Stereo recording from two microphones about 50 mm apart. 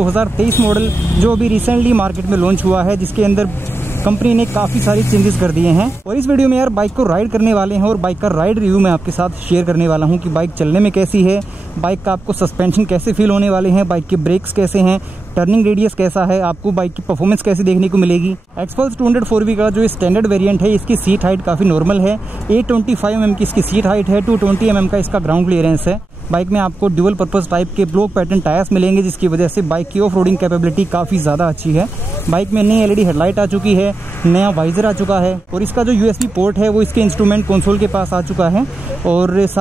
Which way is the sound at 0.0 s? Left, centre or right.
Right.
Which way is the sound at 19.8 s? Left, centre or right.
Right.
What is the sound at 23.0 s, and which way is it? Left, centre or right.
Speech, right.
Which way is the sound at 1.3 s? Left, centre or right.
Right.